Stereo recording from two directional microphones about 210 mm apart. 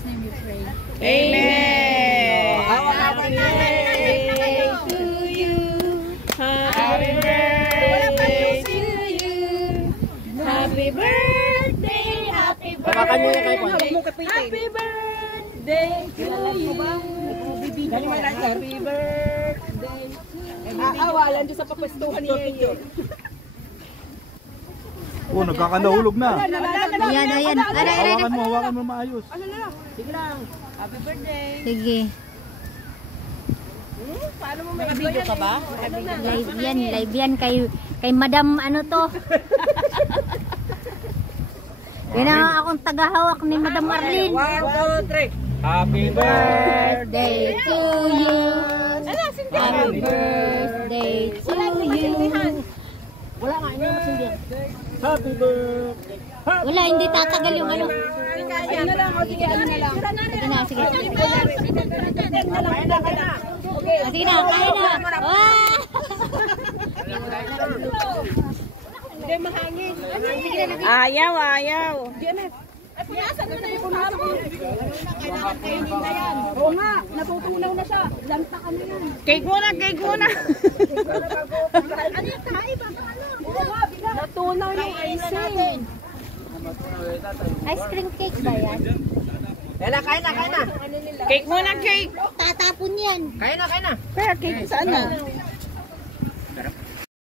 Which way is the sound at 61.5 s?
50° right (ahead or behind).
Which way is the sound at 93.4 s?
55° left (ahead or behind).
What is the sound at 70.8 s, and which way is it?
A woman's voice, 15° left (ahead or behind).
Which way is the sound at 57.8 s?
45° right (ahead or behind).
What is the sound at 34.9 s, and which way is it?
Speech, 45° right (ahead or behind).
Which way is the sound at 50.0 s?
25° right (ahead or behind).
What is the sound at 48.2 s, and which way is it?
Carnatic music, 20° left (ahead or behind).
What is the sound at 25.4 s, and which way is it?
Speech, 15° right (ahead or behind).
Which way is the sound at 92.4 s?
30° right (ahead or behind).